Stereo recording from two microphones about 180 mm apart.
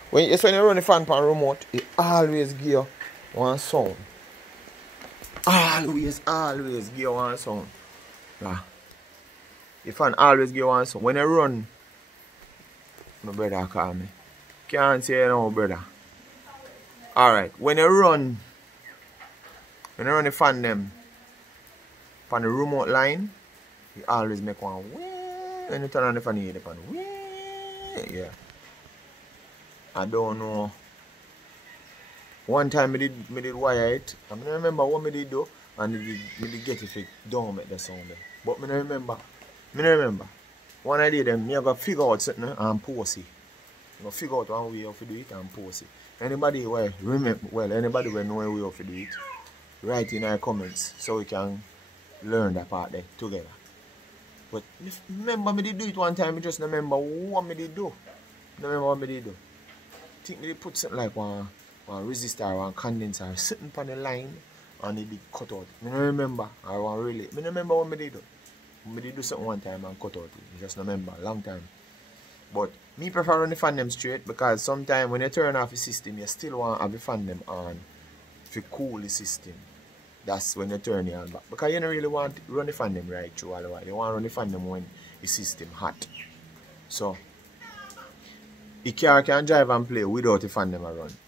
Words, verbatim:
When you, when you run the fan pan remote, it always give you one sound. Always, always give you one sound. Yeah. The fan always give you one sound. When you run, my brother call me. Can't say no, brother. Alright, when you run, when you run the fan them, on the remote line, you always make one whee. When you turn on the fan, you hear the fan whee. Yeah. I don't know. One time I did, I did wire it. I don't remember what I did do, and I did, I did get it don't make the sound there. But I don't remember. I don't remember. One I did them, I have to figure out something and post it. You know, figure out one way how to do it and post it. Anybody well, remember, well, anybody will know a way how to do it, write in our comments so we can learn that part there together. But if, remember me did do it one time, I just remember what me did do. Remember what me did do. I think they put something like one, one resistor or one condenser sitting on the line and it did cut out. I don't remember. I want really. I don't remember what me did do. Me did do something one time and cut out it. I just remember, long time. But me prefer run the fan them straight because sometimes when you turn off the system, you still want to have the fan them on to cool the system. That's when you turn it on back. Because you don't really want to run the fan them right through all the while. You want to run the fan them when the system hot. So, the car can drive and play without the fan them run.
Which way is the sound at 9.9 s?
20° left (ahead or behind).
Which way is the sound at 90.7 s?
10° left (ahead or behind).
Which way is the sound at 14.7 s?
5° left (ahead or behind).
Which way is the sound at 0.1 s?
20° left (ahead or behind).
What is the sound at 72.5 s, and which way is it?
Speech, 25° left (ahead or behind).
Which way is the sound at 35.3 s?
10° left (ahead or behind).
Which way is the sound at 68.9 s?
25° left (ahead or behind).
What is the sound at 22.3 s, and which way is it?
Speech, 15° left (ahead or behind).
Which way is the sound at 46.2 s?
25° left (ahead or behind).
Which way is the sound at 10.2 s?
10° left (ahead or behind).